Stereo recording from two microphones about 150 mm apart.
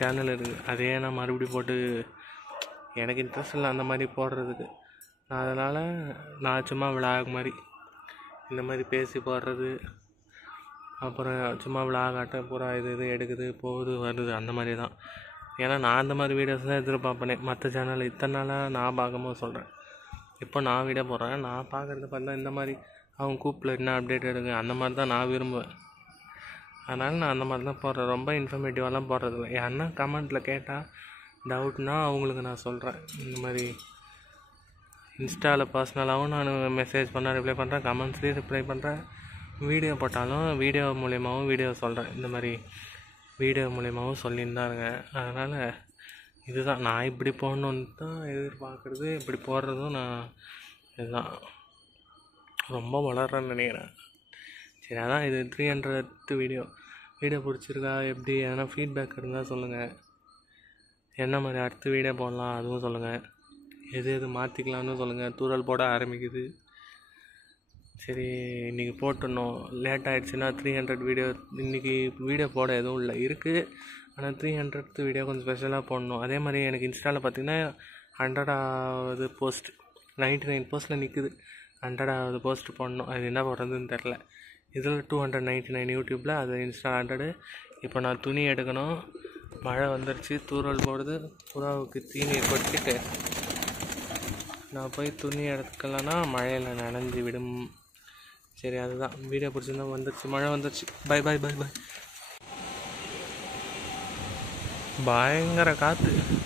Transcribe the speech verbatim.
Channel இருக்குது. அதையே நான் மறுபடியும் போட்டு எனக்கு இன்ட்ரெஸ்ட் இல்லை அந்த மாதிரி போடுறதுக்கு. அதனால் நான் சும்மா விளாக் மாதிரி இந்த மாதிரி பேசி போடுறது, அப்புறம் சும்மா விளாகாட்ட பூரா இது இது எடுக்குது போகுது வருது அந்த மாதிரி தான். ஏன்னா நான் அந்த மாதிரி வீடியோஸ் தான் எதிர்பார்ப்பேனே. மற்ற சேனல் இத்தனை நாளாக நான் பார்க்கும்போது சொல்கிறேன். இப்போ நான் வீடியோ போடுறேன், நான் பார்க்குறது பார்த்தா இந்த மாதிரி அவங்க கூப்பில் என்ன அப்டேட் எடுங்க அந்த மாதிரி தான் நான் விரும்புவேன். அதனால் நான் அந்த மாதிரி தான் போடுறேன். ரொம்ப இன்ஃபர்மேட்டிவாலாம் போடுறதில்ல. யாருன்னா கமெண்ட்டில் கேட்டால் டவுட்னா அவங்களுக்கு நான் சொல்கிறேன். இந்த மாதிரி இன்ஸ்டாவில் பர்சனலாகவும் நான் மெசேஜ் பண்ணால் ரிப்ளை பண்ணுறேன், கமெண்ட்ஸ்லேயும் ரிப்ளை பண்ணுறேன். வீடியோ போட்டாலும் வீடியோ மூலியமாகவும் வீடியோ சொல்கிறேன். இந்த மாதிரி வீடியோ மூலியமாகவும் சொல்லியிருந்தாருங்க. அதனால் இதுதான் நான் இப்படி போடணுன்னு தான் எதிர்பார்க்குறது. இப்படி போடுறதும் நான் இதுதான் ரொம்ப வளர்றேன்னு நினைக்கிறேன். சரி, அதான் இது த்ரீ ஹண்ட்ரட் வீடியோ வீடியோ பிடிச்சிருக்கா எப்படி எதனா ஃபீட்பேக் இருந்தால் சொல்லுங்கள். என்ன மாதிரி அடுத்த வீடியோ போடலாம் அதுவும் சொல்லுங்கள். எது எது மாற்றிக்கலான்னு சொல்லுங்கள். தூரல் போட ஆரம்பிக்குது. சரி, இன்றைக்கி போட்டுடணும். லேட் ஆகிடுச்சுன்னா த்ரீ ஹண்ட்ரட் வீடியோ இன்றைக்கி வீடியோ போட எதுவும் இல்லை இருக்குது. ஆனால் த்ரீ ஹண்ட்ரட் வீடியோ கொஞ்சம் ஸ்பெஷலாக போடணும். அதே மாதிரி எனக்கு இன்ஸ்டாவில் பார்த்திங்கன்னா ஹண்ட்ரடாவது போஸ்ட் நைன்ட்டி நைன் போஸ்ட்டில் நிற்குது. ஹண்ட்ரடாவது போஸ்ட் போடணும். அது என்ன போடுறதுன்னு தெரில. இதில் டூ ஹண்ட்ரட் நைன்ட்டி நைன் யூடியூப்பில், அது இன்ஸ்டா ஹண்ட்ரடு. இப்போ நான் துணி எடுக்கணும். மழை வந்துருச்சு, தூரல் போடுது. புறாவுக்கு தீனியை கொட்டிட்டு நான் போய் துணி எடுக்கலன்னா மழையில் நனைஞ்சி விடும். சரி, அதுதான் வீடியோ பிடிச்சிருந்தா வந்துருச்சு, மழை வந்துருச்சு. By by by by. பயங்கர காற்று.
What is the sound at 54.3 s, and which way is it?
Speech, 10° right (ahead or behind).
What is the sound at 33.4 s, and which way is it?
Cowbell, 30° right (ahead or behind).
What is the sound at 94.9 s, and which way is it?
Speech, centre (ahead or behind).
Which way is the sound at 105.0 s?
Centre (ahead or behind).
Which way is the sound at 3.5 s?
25° right (ahead or behind).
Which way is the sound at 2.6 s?
25° right (ahead or behind).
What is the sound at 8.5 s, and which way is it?
Speech, 5° left (ahead or behind).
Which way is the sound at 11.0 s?
20° right (ahead or behind).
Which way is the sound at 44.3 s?
5° left (ahead or behind).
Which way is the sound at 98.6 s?
Centre (ahead or behind).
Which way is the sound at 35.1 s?
10° right (ahead or behind).